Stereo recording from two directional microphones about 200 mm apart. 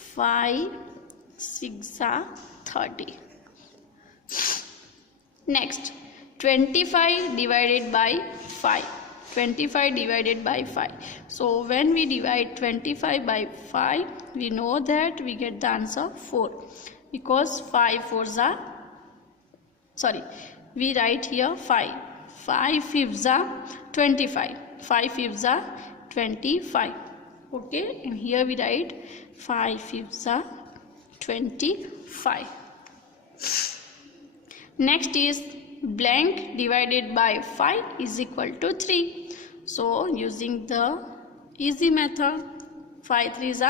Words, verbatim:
five six are thirty. Next, twenty-five divided by five. twenty-five divided by five. So when we divide twenty-five by five, we know that we get the answer four, because five fours are, sorry, we write here five. five fifths are twenty-five. five fifths are twenty-five. Okay, and here we write five fifths are twenty-five. Next is blank divided by five is equal to three. So using the easy method, five threes are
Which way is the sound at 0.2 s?
40° left (ahead or behind).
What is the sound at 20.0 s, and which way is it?
A woman's voice, 40° left (ahead or behind).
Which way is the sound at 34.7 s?
40° left (ahead or behind).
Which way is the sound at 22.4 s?
40° left (ahead or behind).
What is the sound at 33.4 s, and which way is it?
Snort, 50° left (ahead or behind).